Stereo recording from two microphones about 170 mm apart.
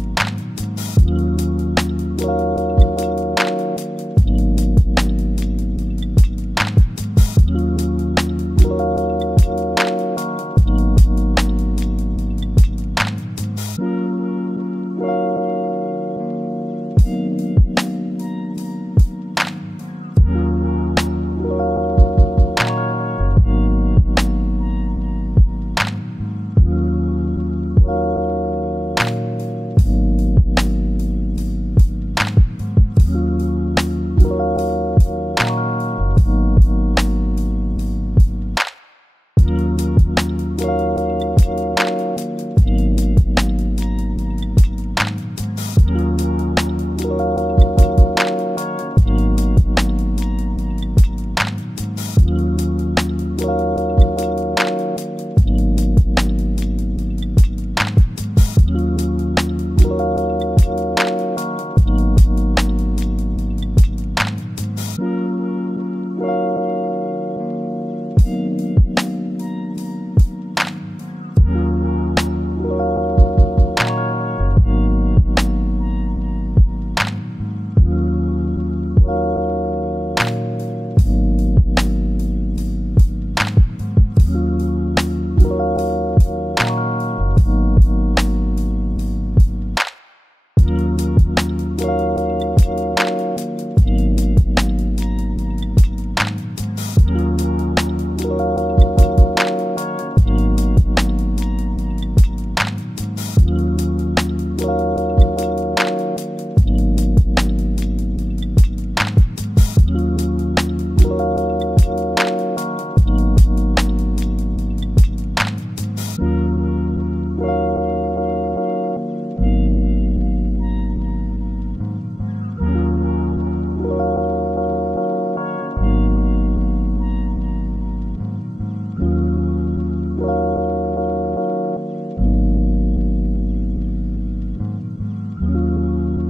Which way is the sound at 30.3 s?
Centre (ahead or behind).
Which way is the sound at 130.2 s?
30° left (ahead or behind).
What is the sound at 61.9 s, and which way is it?
Music, 35° left (ahead or behind).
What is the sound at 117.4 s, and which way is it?
Music, 30° left (ahead or behind).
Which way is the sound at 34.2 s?
25° left (ahead or behind).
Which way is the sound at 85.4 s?
25° left (ahead or behind).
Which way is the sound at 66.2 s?
30° left (ahead or behind).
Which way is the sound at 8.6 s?
25° left (ahead or behind).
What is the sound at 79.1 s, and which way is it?
Music, 30° left (ahead or behind).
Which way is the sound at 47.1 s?
25° left (ahead or behind).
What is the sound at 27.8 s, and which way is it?
Music, 30° left (ahead or behind).